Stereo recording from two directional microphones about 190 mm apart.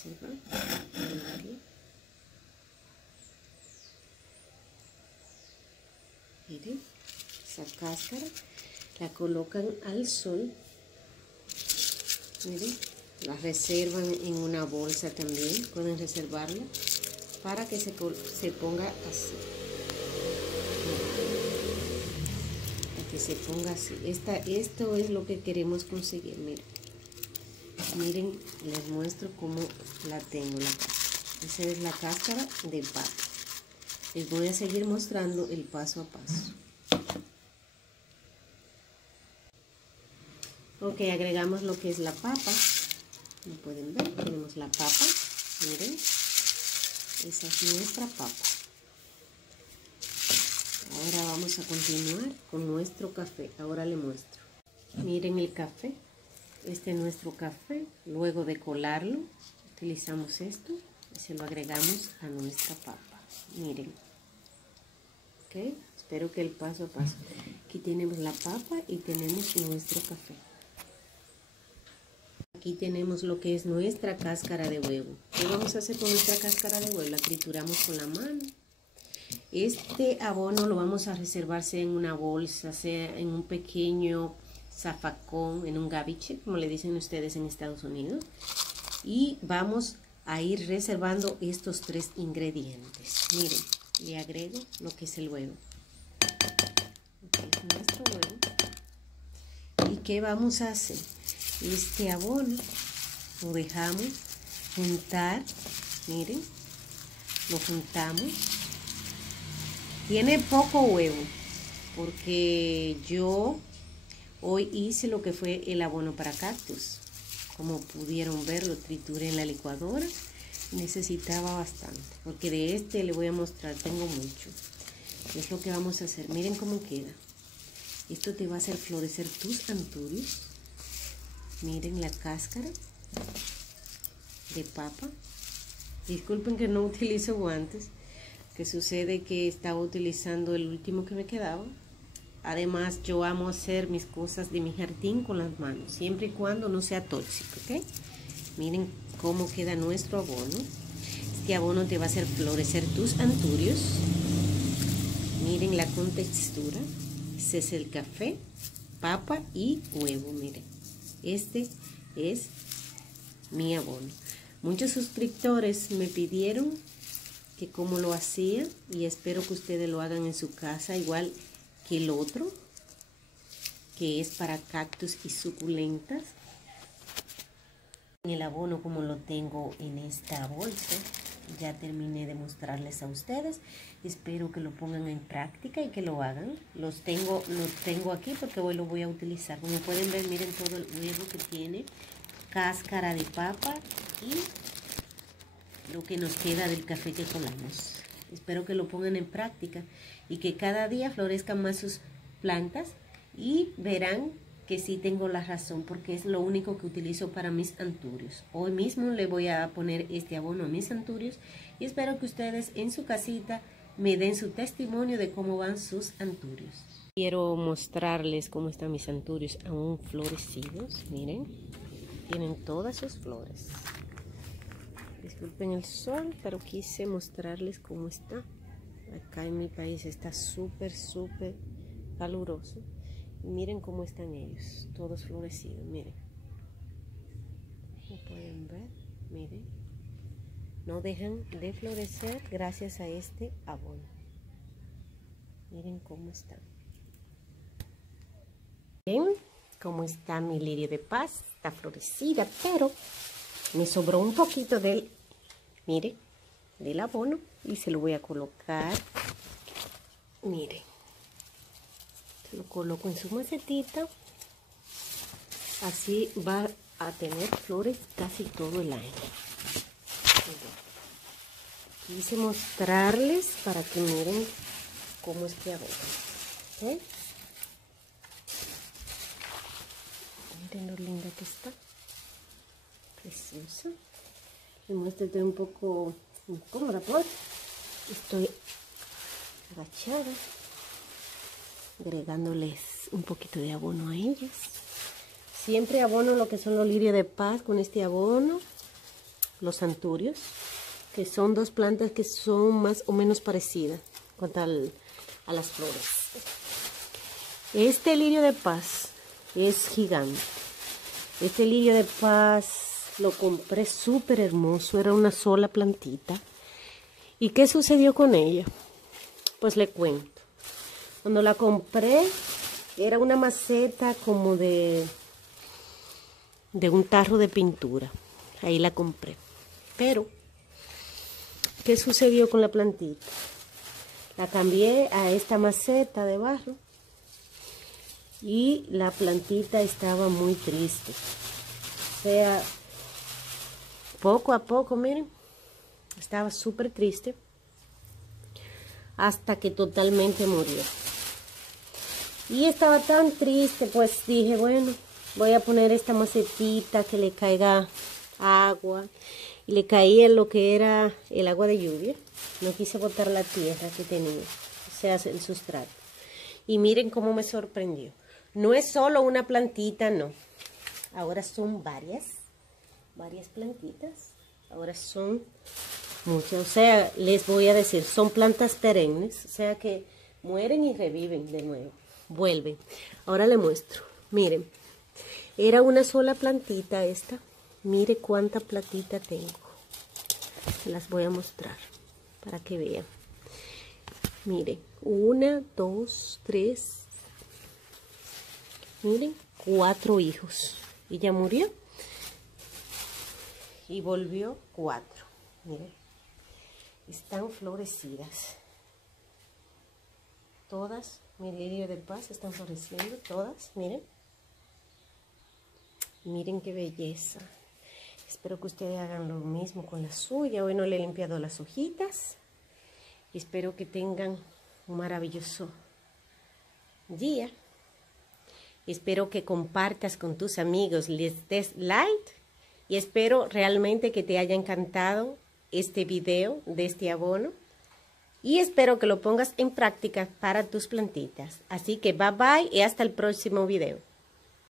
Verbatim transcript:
lagi. Ini sekarang la colocan al sol. Miren, la reservan en una bolsa también, pueden reservarla para que se, se ponga así, para que se ponga así. Esta, esto es lo que queremos conseguir. Miren, miren, les muestro cómo la tengo la cáscara. Esa es la cáscara de pato. Les voy a seguir mostrando el paso a paso. Ok, agregamos lo que es la papa. Como pueden ver, tenemos la papa. Miren, esa es nuestra papa. Ahora vamos a continuar con nuestro café. Ahora le muestro. Miren el café. Este es nuestro café. Luego de colarlo, utilizamos esto y se lo agregamos a nuestra papa. Miren. Ok, espero que el paso a paso. Aquí tenemos la papa y tenemos nuestro café. Aquí tenemos lo que es nuestra cáscara de huevo. ¿Qué vamos a hacer con nuestra cáscara de huevo? La trituramos con la mano. Este abono lo vamos a reservar sea en una bolsa, sea en un pequeño zafacón, en un gabiche, como le dicen ustedes en Estados Unidos. Y vamos a ir reservando estos tres ingredientes. Miren, le agrego lo que es el huevo. Este es nuestro huevo. ¿Y qué vamos a hacer? Este abono lo dejamos juntar, miren, lo juntamos. Tiene poco huevo porque yo hoy hice lo que fue el abono para cactus. Como pudieron ver, lo trituré en la licuadora. Necesitaba bastante porque de este le voy a mostrar, tengo mucho. Es lo que vamos a hacer, miren cómo queda. Esto te va a hacer florecer tus anturios. Miren la cáscara de papa. Disculpen que no utilizo guantes, que sucede que estaba utilizando el último que me quedaba. Además, yo amo hacer mis cosas de mi jardín con las manos, siempre y cuando no sea tóxico, ¿ok? Miren cómo queda nuestro abono. Este abono te va a hacer florecer tus anturios. Miren la contextura. Ese es el café, papa y huevo, miren. Este es mi abono. Muchos suscriptores me pidieron que cómo lo hacía y espero que ustedes lo hagan en su casa igual que el otro, que es para cactus y suculentas. El abono como lo tengo en esta bolsa, ya terminé de mostrarles a ustedes. Espero que lo pongan en práctica y que lo hagan. Los tengo, los tengo aquí porque hoy lo voy a utilizar. Como pueden ver, miren todo el huevo que tiene, cáscara de papa y lo que nos queda del café que colamos. Espero que lo pongan en práctica y que cada día florezcan más sus plantas y verán que sí tengo la razón porque es lo único que utilizo para mis anturios. Hoy mismo le voy a poner este abono a mis anturios y espero que ustedes en su casita me den su testimonio de cómo van sus anturios. Quiero mostrarles cómo están mis anturios aún florecidos. Miren, tienen todas sus flores. Disculpen el sol, pero quise mostrarles cómo está. Acá en mi país está súper, súper caluroso. Y miren cómo están ellos, todos florecidos, miren. Como pueden ver, miren. No dejan de florecer gracias a este abono. Miren cómo están. Bien, cómo está mi lirio de paz. Está florecida, pero me sobró un poquito del, miren, del abono. Y se lo voy a colocar. Miren. Se lo coloco en su macetita. Así va a tener flores casi todo el año. Quise mostrarles para que miren cómo es que abono. ¿Okay? Miren lo linda que está. Preciosa. Me muestro, estoy un poco incómoda pues. Estoy agachada. Agregándoles un poquito de abono a ellas. Siempre abono lo que son los lirios de paz con este abono. Los anturios, que son dos plantas que son más o menos parecidas en cuanto al, a las flores. Este lirio de paz es gigante. Este lirio de paz lo compré súper hermoso. Era una sola plantita. ¿Y qué sucedió con ella? Pues le cuento. Cuando la compré, era una maceta como de, de un tarro de pintura. Ahí la compré. Pero, ¿qué sucedió con la plantita? La cambié a esta maceta de barro. Y la plantita estaba muy triste. O sea, poco a poco, miren, estaba súper triste. Hasta que totalmente murió. Y estaba tan triste, pues dije, bueno, voy a poner esta macetita que le caiga agua. Y le caía lo que era el agua de lluvia. No quise botar la tierra que tenía, o sea, el sustrato. Y miren cómo me sorprendió. No es solo una plantita, no. Ahora son varias, varias plantitas. Ahora son muchas, o sea, les voy a decir, son plantas perennes, o sea que mueren y reviven de nuevo, vuelven. Ahora les muestro, miren, era una sola plantita esta, mire cuánta platita tengo. Se las voy a mostrar para que vean. Miren, una, dos, tres, miren, cuatro hijos. Y ya murió. Y volvió cuatro. Miren. Están florecidas. Todas, mi lirio de paz están floreciendo. Todas, miren. Miren qué belleza. Espero que ustedes hagan lo mismo con la suya. Hoy no le he limpiado las hojitas. Y espero que tengan un maravilloso día. Espero que compartas con tus amigos, les des like. Y espero realmente que te haya encantado este video de este abono. Y espero que lo pongas en práctica para tus plantitas. Así que bye bye y hasta el próximo video.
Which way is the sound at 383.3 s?
15° right (ahead or behind).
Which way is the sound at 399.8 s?
35° right (ahead or behind).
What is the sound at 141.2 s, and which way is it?
Speech, 5° left (ahead or behind).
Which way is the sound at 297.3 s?
25° left (ahead or behind).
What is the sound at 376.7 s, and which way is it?
A woman's voice, 25° right (ahead or behind).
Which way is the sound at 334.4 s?
25° right (ahead or behind).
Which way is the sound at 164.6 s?
Centre (ahead or behind).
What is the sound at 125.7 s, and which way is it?
Speech, 5° left (ahead or behind).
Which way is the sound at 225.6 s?
10° left (ahead or behind).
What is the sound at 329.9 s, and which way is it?
Speech, 45° left (ahead or behind).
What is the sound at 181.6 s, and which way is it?
Speech, 15° left (ahead or behind).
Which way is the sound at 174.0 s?
Centre (ahead or behind).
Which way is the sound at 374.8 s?
45° right (ahead or behind).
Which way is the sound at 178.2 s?
10° left (ahead or behind).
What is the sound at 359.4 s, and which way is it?
Speech, 40° right (ahead or behind).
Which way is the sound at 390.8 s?
10° left (ahead or behind).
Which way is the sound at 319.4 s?
30° left (ahead or behind).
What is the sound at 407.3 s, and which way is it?
Speech, 5° left (ahead or behind).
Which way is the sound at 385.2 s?
10° right (ahead or behind).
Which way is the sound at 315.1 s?
Centre (ahead or behind).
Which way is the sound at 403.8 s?
5° left (ahead or behind).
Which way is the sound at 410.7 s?
5° left (ahead or behind).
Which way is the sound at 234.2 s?
5° left (ahead or behind).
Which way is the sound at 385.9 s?
5° left (ahead or behind).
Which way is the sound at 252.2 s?
25° right (ahead or behind).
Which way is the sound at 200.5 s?
Centre (ahead or behind).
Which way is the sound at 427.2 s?
Centre (ahead or behind).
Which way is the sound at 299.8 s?
25° right (ahead or behind).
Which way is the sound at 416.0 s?
5° left (ahead or behind).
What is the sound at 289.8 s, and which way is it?
Speech, 30° right (ahead or behind).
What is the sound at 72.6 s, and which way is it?
Speech, 5° right (ahead or behind).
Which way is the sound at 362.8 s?
35° right (ahead or behind).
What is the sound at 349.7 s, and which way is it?
Speech, 30° right (ahead or behind).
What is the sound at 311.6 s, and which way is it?
Speech, 25° right (ahead or behind).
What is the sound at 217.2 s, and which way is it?
Speech, 10° right (ahead or behind).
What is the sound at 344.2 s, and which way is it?
Speech, 5° right (ahead or behind).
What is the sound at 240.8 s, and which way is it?
A woman's voice, 10° left (ahead or behind).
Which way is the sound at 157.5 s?
Centre (ahead or behind).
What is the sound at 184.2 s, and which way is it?
Speech, centre (ahead or behind).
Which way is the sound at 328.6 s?
30° left (ahead or behind).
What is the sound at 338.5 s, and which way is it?
Speech, 25° right (ahead or behind).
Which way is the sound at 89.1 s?
Centre (ahead or behind).